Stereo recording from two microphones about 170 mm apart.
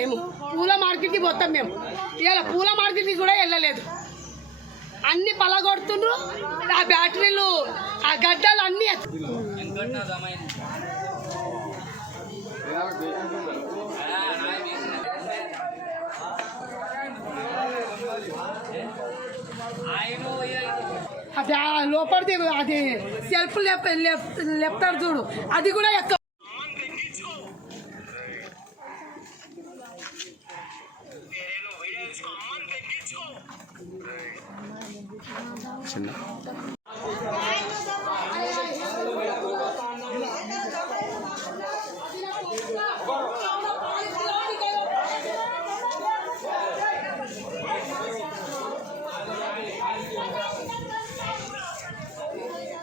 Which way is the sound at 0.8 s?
45° left (ahead or behind).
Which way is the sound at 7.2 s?
10° left (ahead or behind).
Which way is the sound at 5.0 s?
35° left (ahead or behind).